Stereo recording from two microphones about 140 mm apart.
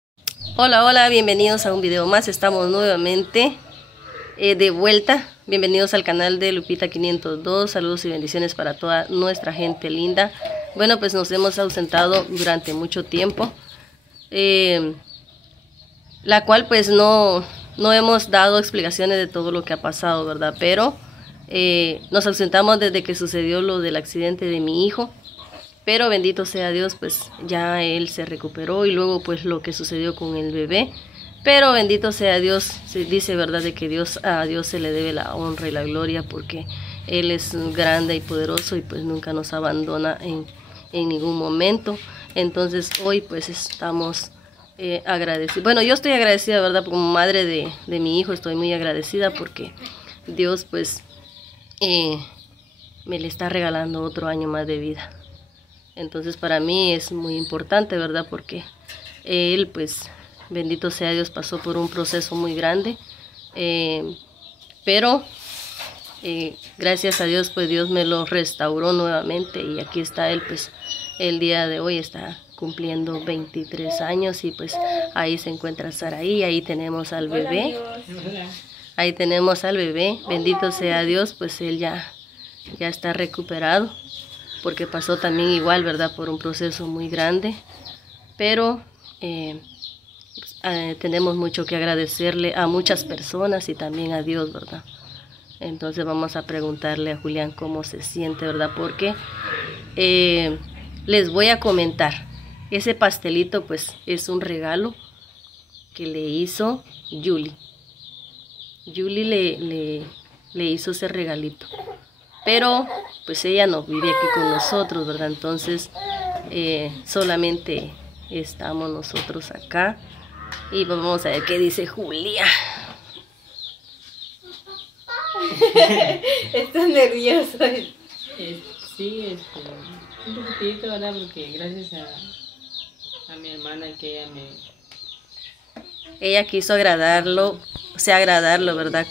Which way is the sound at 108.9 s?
10° right (ahead or behind).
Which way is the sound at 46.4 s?
5° right (ahead or behind).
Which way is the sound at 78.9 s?
5° right (ahead or behind).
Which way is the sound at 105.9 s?
10° right (ahead or behind).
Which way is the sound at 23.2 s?
5° right (ahead or behind).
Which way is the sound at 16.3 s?
5° right (ahead or behind).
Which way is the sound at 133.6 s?
20° right (ahead or behind).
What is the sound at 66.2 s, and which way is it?
Speech, 5° right (ahead or behind).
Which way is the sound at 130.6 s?
25° right (ahead or behind).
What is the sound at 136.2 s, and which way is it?
Speech, 5° right (ahead or behind).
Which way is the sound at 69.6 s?
5° right (ahead or behind).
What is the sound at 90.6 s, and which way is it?
Speech, 5° right (ahead or behind).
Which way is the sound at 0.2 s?
Centre (ahead or behind).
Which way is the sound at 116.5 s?
10° right (ahead or behind).